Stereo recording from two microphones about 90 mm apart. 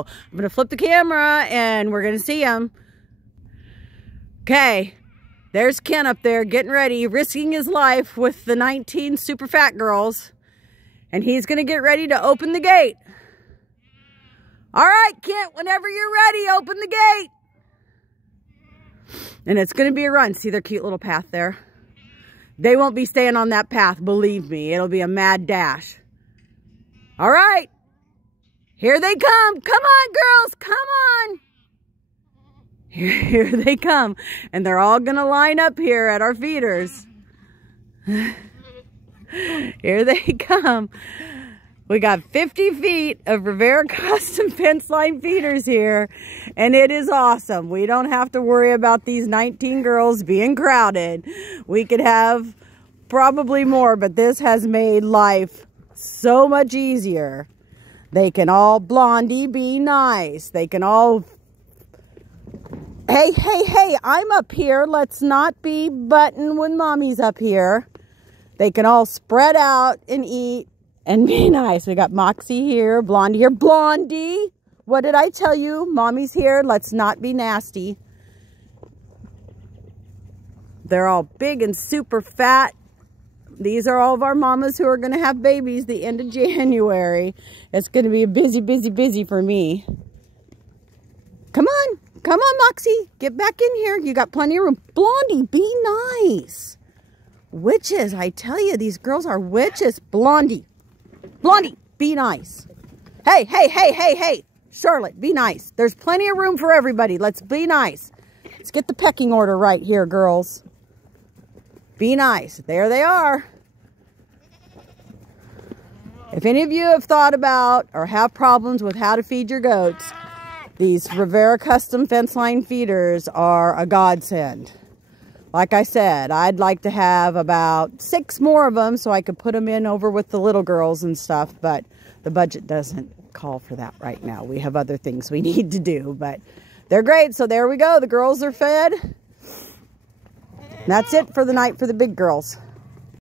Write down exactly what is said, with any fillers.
I'm going to flip the camera and we're going to see him. Okay. There's Ken up there getting ready, risking his life with the nineteen super fat girls. And he's going to get ready to open the gate. All right, Kent, whenever you're ready, open the gate. And it's going to be a run. See their cute little path there? They won't be staying on that path, believe me. It'll be a mad dash. All right. Here they come. Come on, girls. Come on. Here, here they come. And they're all going to line up here at our feeders. Here they come. We got fifty feet of Rivera Custom Fence Line feeders here. And it is awesome. We don't have to worry about these nineteen girls being crowded. We could have probably more, but this has made life so much easier. They can all Blondie be nice. They can all... Hey, hey, hey, I'm up here. Let's not be button when mommy's up here. They can all spread out and eat and be nice. We got Moxie here, Blondie here. Blondie, what did I tell you? Mommy's here. Let's not be nasty. They're all big and super fat. These are all of our mamas who are going to have babies the end of January. It's going to be a busy, busy, busy for me. Come on. Come on, Moxie. Get back in here. You got plenty of room. Blondie, be nice. Witches. I tell you, these girls are witches. Blondie. Blondie, be nice. Hey, hey, hey, hey, hey. Charlotte, be nice. There's plenty of room for everybody. Let's be nice. Let's get the pecking order right here, girls. Be nice. There they are. If any of you have thought about or have problems with how to feed your goats, these Rivera Custom Fence Line feeders are a godsend. Like I said, I'd like to have about six more of them so I could put them in over with the little girls and stuff, but the budget doesn't call for that right now. We have other things we need to do, but they're great. So there we go. The girls are fed. That's it for the night for the big girls.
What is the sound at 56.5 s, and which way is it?
Speech, 40° right (ahead or behind).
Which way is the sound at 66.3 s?
25° right (ahead or behind).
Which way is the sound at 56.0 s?
25° right (ahead or behind).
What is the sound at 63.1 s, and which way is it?
Speech, 40° right (ahead or behind).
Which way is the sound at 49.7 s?
35° right (ahead or behind).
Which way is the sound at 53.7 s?
45° right (ahead or behind).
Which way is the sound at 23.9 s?
20° right (ahead or behind).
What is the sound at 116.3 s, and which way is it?
Speech, 40° right (ahead or behind).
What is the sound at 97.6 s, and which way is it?
Speech, 45° right (ahead or behind).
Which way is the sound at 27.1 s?
25° right (ahead or behind).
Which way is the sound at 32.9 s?
25° right (ahead or behind).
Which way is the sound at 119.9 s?
5° right (ahead or behind).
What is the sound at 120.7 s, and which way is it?
Speech, 50° right (ahead or behind).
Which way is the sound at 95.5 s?
50° right (ahead or behind).